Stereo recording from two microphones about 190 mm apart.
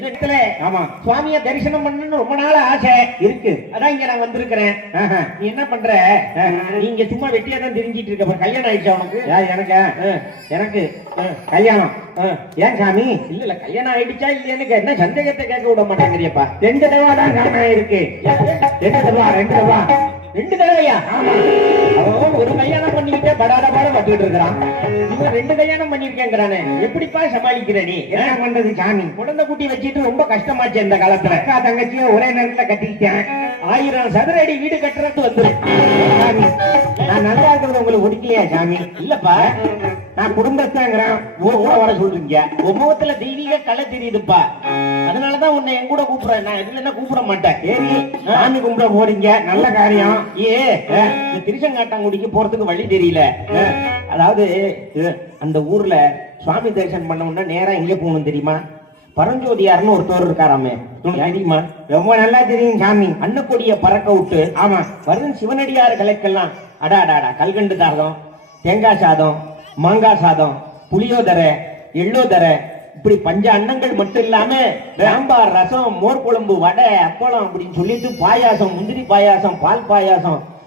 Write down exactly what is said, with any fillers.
சுவாமிய தரிசனம் பண்ணணும்னு ரொம்ப நாள் ஆசை இருக்கு. அதான் இங்க நான் வந்திருக்கிறேன். நீ என்ன பண்ற? நீங்க சும்மா வெட்டியா தான் தெரிஞ்சிட்டு இருக்க. கல்யாணம் ஆயிடுச்சா உனக்கு? எனக்கு எனக்கு கல்யாணம். ஏன் சாமி? இல்ல இல்ல கல்யாணம் ஆயிடுச்சா இல்லையான்னு என்ன சந்தேகத்தை கேட்க விட மாட்டாங்கப்பா. ரெண்டு தடவை தான் கல்யாணம் இருக்கு. ரெண்டு தடவை ரெண்டு தடவை ரெண்டு தடவையா? அவன் ஒரு கல்யாணம் பண்ணிக்கிட்டே படாத பாட பட்டுக்கிட்டு இருக்கிறான். இவன் ரெண்டு கல்யாணம் பண்ணிருக்கேங்கிறானே, எப்படிப்பா சமாளிக்கிற நீ? என்ன பண்றது சாமி? குழந்தை குட்டி வச்சுட்டு ரொம்ப கஷ்டமாச்சு இந்த காலத்துல. அக்கா தங்கச்சியும் ஒரே நேரத்துல கட்டிக்கிட்டேன். ஆயிரம் சதுர அடி வீடு கட்டுறது வந்துடும் சாமி. நான் நல்லா இருக்கிறது உங்களுக்கு ஒதுக்கலையா சாமி? இல்லப்பா, நான் குடும்பஸ்தாங்கிறேன். கூட வர சொல்றீங்க. உன் முகத்துல தெய்வீக கலை தெரியுதுப்பா. அதனாலதான் உன்னை என் கூட கூப்பிடுறேன். நான் எதுல என்ன கூப்பிட மாட்டேன். சரி, சாமி கும்பிட போறீங்க, நல்ல காரியம். ஏ திருச்செங்காட்டாங்குடிக்கு போறதுக்கு வழி தெரியல. அதாவது அந்த ஊர்ல சுவாமி தரிசனம் பண்ணோம்னா நேரா எங்க போகணும் தெரியுமா? பரஞ்சோதியார்னு ஒருத்தர் இருக்காராமே, தெரியுமா? ரொம்ப நல்லா தெரியும் சாமி. அன்னக்கொடிய பறக்க விட்டு ஆமா வரும் சிவனடியார் கலைக்கெல்லாம் அடா அடாடா கல்கண்டு தாகம், தேங்காய் சாதம், மாங்காய் சாதம், புளியோதரை, எள்ளோதரை, இப்படி பஞ்ச அன்னங்கள் மட்டும் இல்லாம சாம்பார், ரசம், மோர் குழம்பு, வடை, அப்பளம் அப்படின்னு சொல்லிட்டு பாயாசம், முந்திரி பாயாசம், பால் பாயாசம்,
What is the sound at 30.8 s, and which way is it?
Speech, 50° right (ahead or behind).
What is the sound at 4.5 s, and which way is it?
A man's voice, 55° right (ahead or behind).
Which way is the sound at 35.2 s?
50° right (ahead or behind).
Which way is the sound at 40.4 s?
50° right (ahead or behind).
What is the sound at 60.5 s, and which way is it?
A man's voice, 50° right (ahead or behind).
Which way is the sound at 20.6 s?
55° right (ahead or behind).